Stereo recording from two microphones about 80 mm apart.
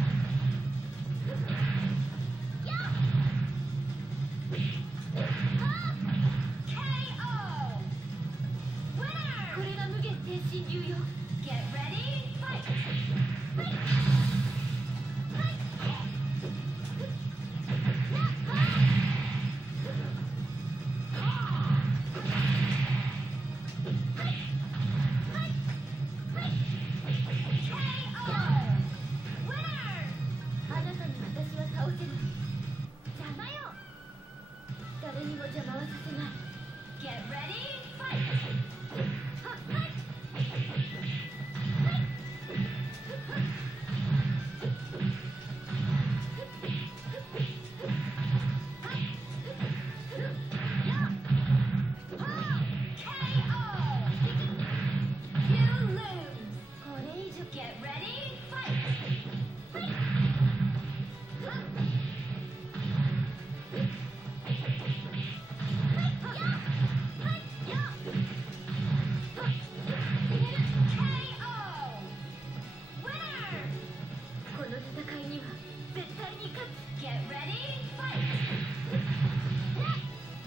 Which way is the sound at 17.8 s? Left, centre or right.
Centre.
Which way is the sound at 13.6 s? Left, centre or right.
Centre.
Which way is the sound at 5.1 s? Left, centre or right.
Centre.